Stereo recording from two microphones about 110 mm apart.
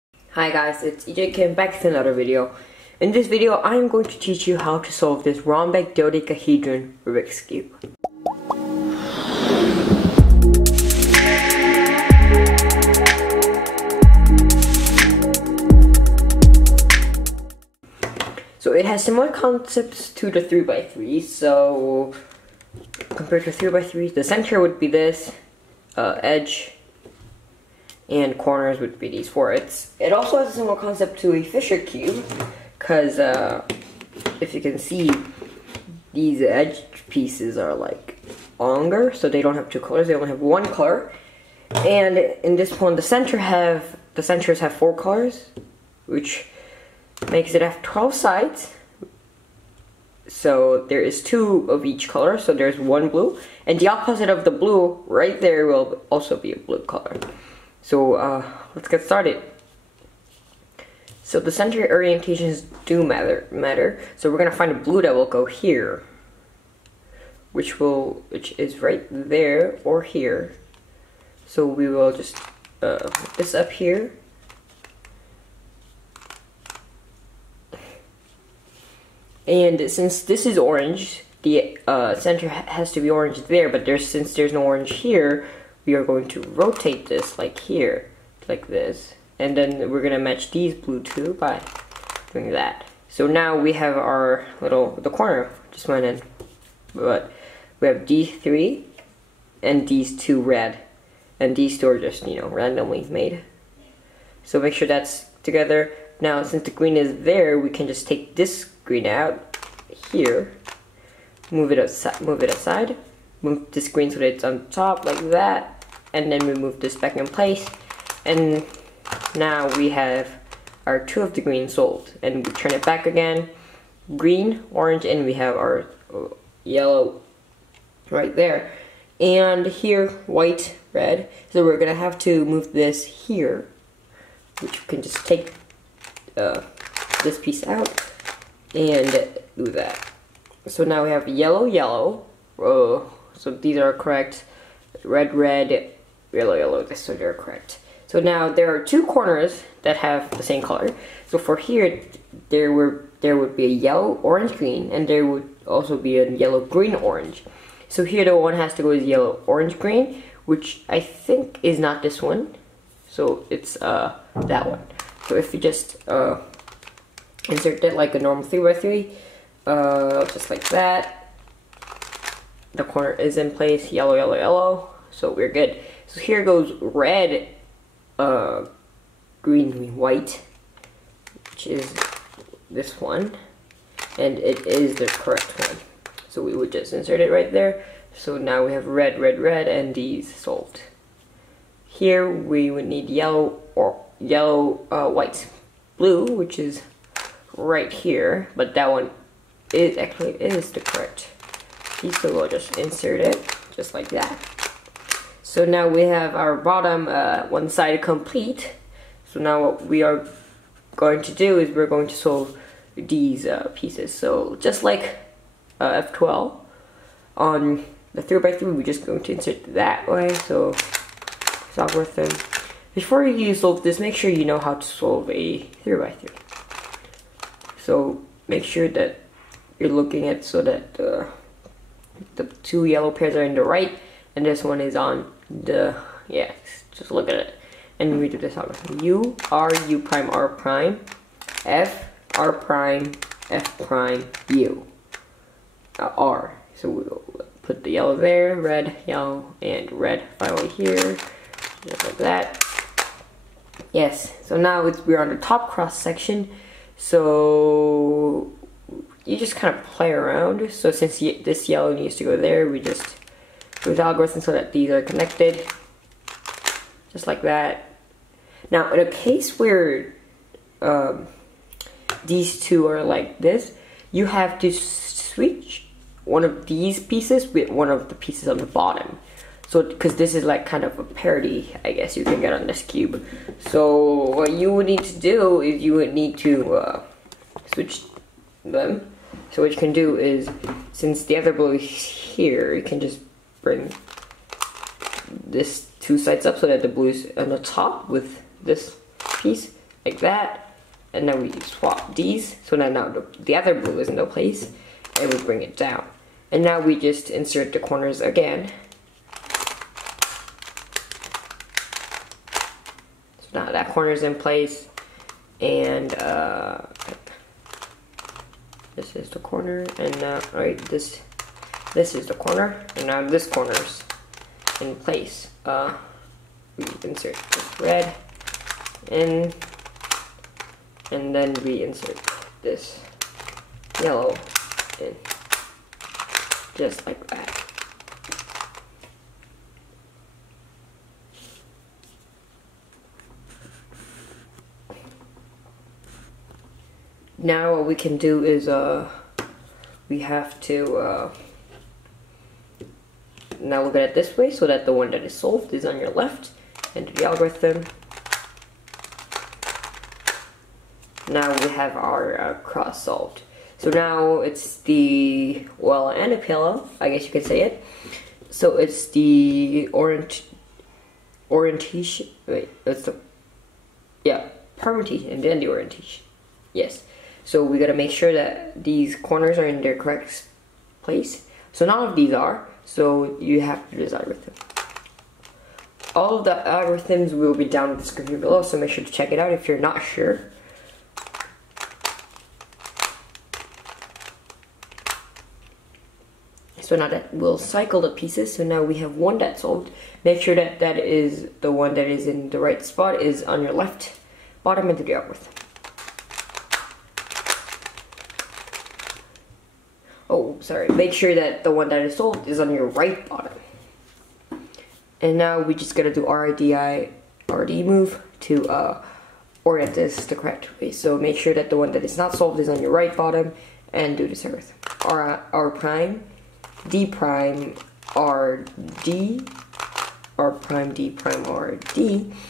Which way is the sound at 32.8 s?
10° right (ahead or behind).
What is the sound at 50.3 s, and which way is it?
Speech, 5° right (ahead or behind).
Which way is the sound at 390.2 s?
50° left (ahead or behind).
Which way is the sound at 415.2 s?
35° left (ahead or behind).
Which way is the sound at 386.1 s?
35° left (ahead or behind).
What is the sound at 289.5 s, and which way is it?
Speech, 35° left (ahead or behind).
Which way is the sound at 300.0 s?
40° left (ahead or behind).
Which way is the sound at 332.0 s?
Centre (ahead or behind).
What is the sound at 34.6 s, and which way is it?
Speech, 5° right (ahead or behind).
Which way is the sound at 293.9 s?
Centre (ahead or behind).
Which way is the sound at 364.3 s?
40° left (ahead or behind).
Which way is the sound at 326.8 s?
Centre (ahead or behind).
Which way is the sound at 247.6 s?
5° right (ahead or behind).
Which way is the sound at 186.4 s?
20° right (ahead or behind).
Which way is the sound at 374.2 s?
45° left (ahead or behind).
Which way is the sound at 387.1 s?
45° left (ahead or behind).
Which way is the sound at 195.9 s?
Centre (ahead or behind).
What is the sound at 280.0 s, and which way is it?
Speech, 5° right (ahead or behind).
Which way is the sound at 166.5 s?
Centre (ahead or behind).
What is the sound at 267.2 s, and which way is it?
Speech, 5° right (ahead or behind).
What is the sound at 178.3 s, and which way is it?
Speech, 20° right (ahead or behind).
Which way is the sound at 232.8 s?
10° right (ahead or behind).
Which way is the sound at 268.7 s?
25° right (ahead or behind).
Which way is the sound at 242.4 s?
25° right (ahead or behind).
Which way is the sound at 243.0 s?
Centre (ahead or behind).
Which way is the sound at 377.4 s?
40° left (ahead or behind).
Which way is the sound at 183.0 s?
25° right (ahead or behind).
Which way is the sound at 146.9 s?
30° right (ahead or behind).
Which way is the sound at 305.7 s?
40° left (ahead or behind).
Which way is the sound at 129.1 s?
30° right (ahead or behind).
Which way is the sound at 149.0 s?
5° right (ahead or behind).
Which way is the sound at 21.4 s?
10° left (ahead or behind).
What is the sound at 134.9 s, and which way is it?
Speech, 35° right (ahead or behind).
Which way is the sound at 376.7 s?
50° left (ahead or behind).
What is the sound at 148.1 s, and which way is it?
Speech, 40° right (ahead or behind).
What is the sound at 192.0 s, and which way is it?
Speech, 5° right (ahead or behind).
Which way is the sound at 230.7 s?
20° right (ahead or behind).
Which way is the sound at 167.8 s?
30° right (ahead or behind).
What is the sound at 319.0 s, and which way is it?
Speech, 40° left (ahead or behind).